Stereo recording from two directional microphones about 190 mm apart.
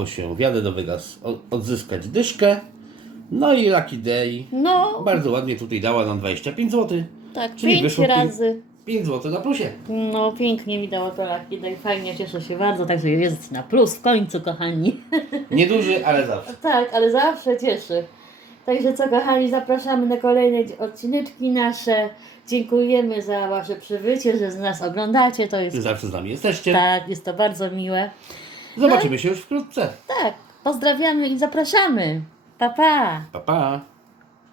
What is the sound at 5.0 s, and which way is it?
Speech, 25° right (ahead or behind).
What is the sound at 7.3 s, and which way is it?
A woman's voice, 30° left (ahead or behind).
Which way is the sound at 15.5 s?
40° right (ahead or behind).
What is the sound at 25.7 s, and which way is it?
Speech, 30° right (ahead or behind).